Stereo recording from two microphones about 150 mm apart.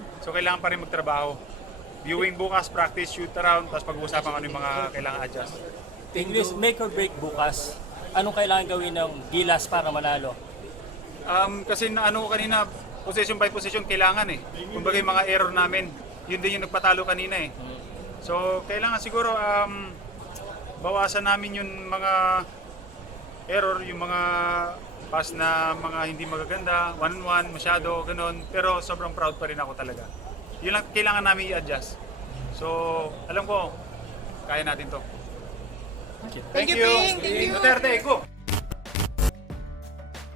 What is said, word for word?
So kailangan pa rin magtrabaho. Viewing bukas, practice, shoot around, tapos pag-uusapan ano yung mga kailangan adjust. English, make or break bukas. Anong kailangan gawin ng Gilas para manalo? Um, kasi na ano kanina, position by position kailangan eh. Kumbaga yung mga error namin, yun din yung nagpatalo kanina eh. So kailangan siguro um, bawasan namin yung mga error, yung mga pass na mga hindi magaganda, one-on-one, masyado, ganun. Pero sobrang proud pa rin ako talaga. Yun lang kailangan namin i-adjust. So, alam ko, kaya natin to. Thank you. Thank you. Thank you. Duterte, go!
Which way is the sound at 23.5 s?
10° left (ahead or behind).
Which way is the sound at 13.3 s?
5° left (ahead or behind).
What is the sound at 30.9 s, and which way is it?
Speech, 5° left (ahead or behind).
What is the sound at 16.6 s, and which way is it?
A man's voice, 10° left (ahead or behind).